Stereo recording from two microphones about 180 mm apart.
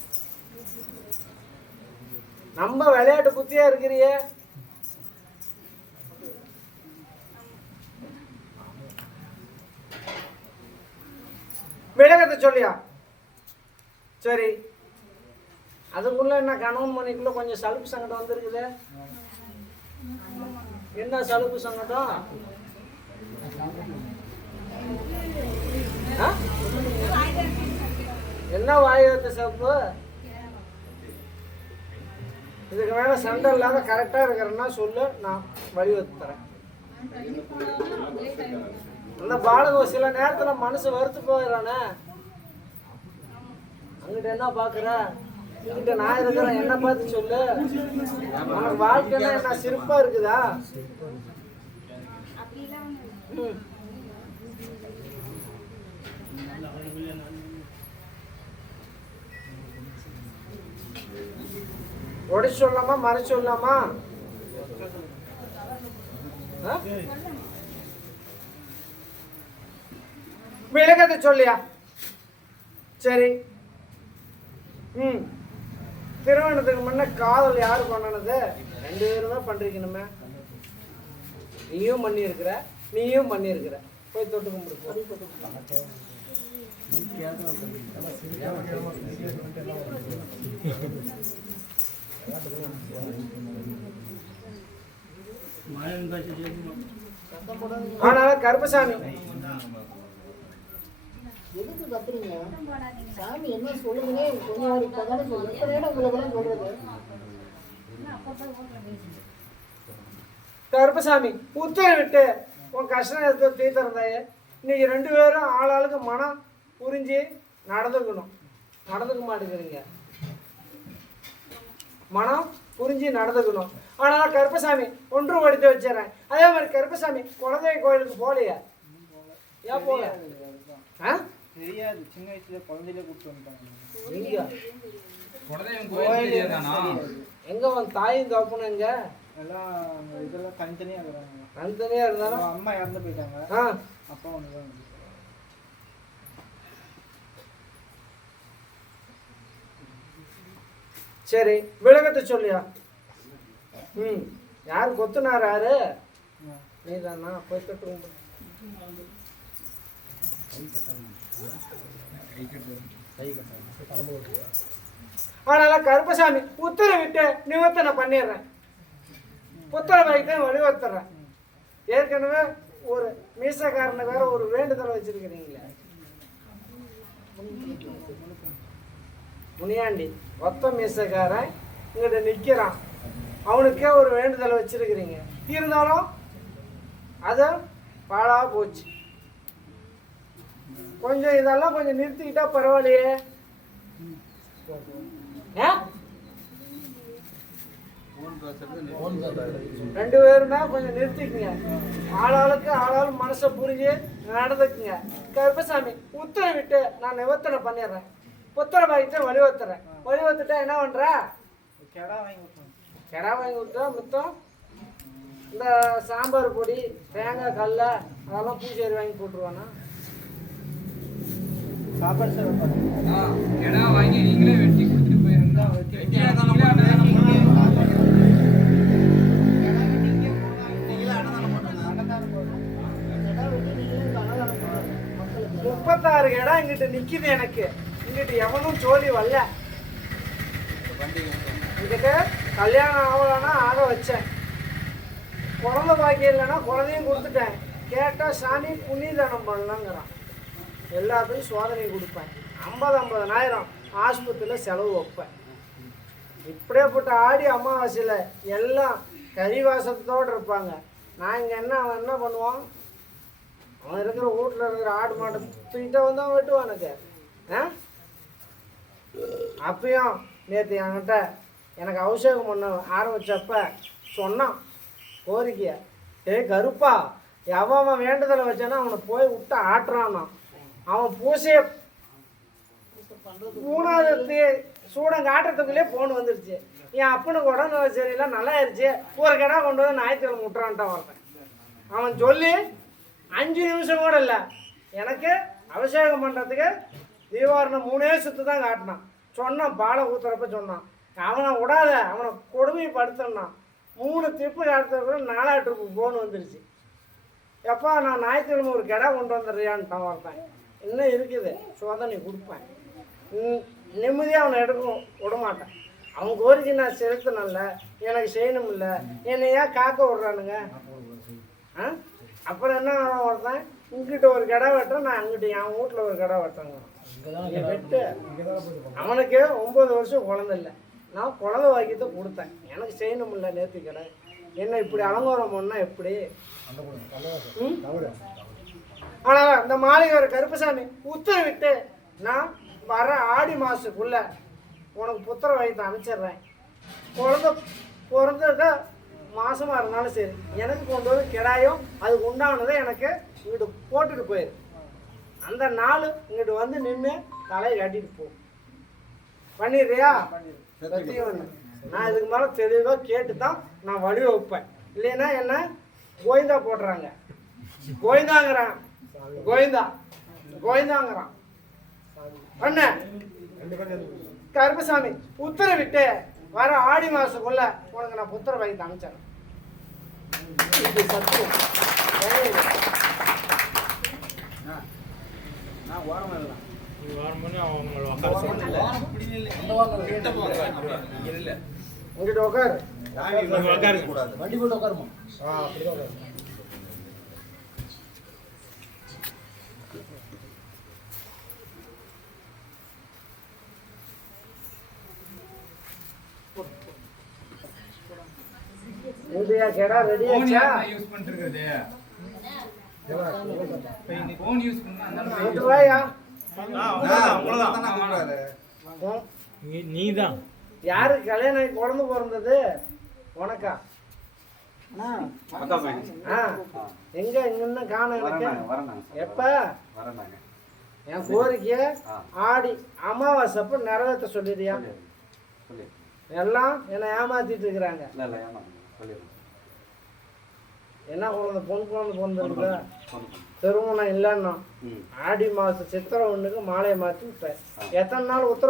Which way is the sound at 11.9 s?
Centre (ahead or behind).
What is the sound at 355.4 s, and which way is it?
A woman's voice, centre (ahead or behind).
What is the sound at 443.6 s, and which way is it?
Speech, centre (ahead or behind).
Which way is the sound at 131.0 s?
5° left (ahead or behind).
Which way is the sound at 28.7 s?
Centre (ahead or behind).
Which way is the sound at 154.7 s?
Centre (ahead or behind).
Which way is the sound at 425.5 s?
15° left (ahead or behind).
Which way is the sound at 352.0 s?
5° right (ahead or behind).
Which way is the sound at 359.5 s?
Centre (ahead or behind).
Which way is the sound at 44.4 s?
5° left (ahead or behind).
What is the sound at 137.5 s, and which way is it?
Speech, centre (ahead or behind).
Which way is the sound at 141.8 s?
Centre (ahead or behind).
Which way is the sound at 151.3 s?
Centre (ahead or behind).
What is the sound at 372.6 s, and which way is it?
A woman's voice, centre (ahead or behind).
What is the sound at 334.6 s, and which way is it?
Speech, centre (ahead or behind).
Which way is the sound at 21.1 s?
Centre (ahead or behind).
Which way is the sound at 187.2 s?
Centre (ahead or behind).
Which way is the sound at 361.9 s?
Centre (ahead or behind).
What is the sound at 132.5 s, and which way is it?
Speech, 45° left (ahead or behind).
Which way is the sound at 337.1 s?
15° left (ahead or behind).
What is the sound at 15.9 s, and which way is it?
A man's voice, centre (ahead or behind).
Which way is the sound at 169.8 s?
Centre (ahead or behind).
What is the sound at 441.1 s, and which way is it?
Speech, centre (ahead or behind).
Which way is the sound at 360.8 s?
25° left (ahead or behind).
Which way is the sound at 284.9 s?
Centre (ahead or behind).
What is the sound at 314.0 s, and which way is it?
Speech, centre (ahead or behind).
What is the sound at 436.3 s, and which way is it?
Speech, centre (ahead or behind).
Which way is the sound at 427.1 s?
Centre (ahead or behind).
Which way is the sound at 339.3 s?
Centre (ahead or behind).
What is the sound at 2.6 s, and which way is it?
A man's voice, centre (ahead or behind).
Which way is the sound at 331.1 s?
5° right (ahead or behind).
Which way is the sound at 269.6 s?
Centre (ahead or behind).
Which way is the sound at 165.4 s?
Centre (ahead or behind).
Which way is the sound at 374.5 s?
5° left (ahead or behind).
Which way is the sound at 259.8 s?
Centre (ahead or behind).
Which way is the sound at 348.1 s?
5° right (ahead or behind).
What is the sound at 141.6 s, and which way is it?
Speech, centre (ahead or behind).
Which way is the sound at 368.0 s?
5° right (ahead or behind).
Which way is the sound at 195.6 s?
Centre (ahead or behind).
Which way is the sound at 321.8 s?
5° right (ahead or behind).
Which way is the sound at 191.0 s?
Centre (ahead or behind).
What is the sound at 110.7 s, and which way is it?
A woman's voice, centre (ahead or behind).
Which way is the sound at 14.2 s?
Centre (ahead or behind).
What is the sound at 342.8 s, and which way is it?
Speech, centre (ahead or behind).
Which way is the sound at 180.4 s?
Centre (ahead or behind).